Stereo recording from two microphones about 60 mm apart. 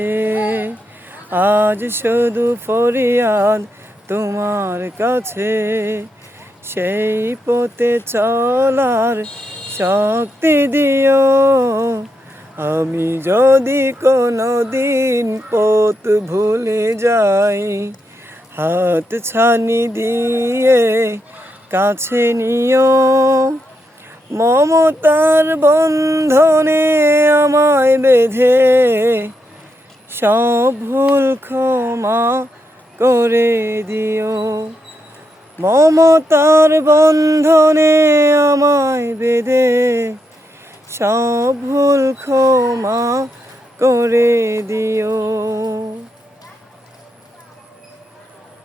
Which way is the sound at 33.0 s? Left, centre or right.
Right.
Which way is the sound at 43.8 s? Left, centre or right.
Right.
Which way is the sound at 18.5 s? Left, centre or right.
Right.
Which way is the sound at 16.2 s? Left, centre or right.
Right.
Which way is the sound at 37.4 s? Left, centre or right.
Right.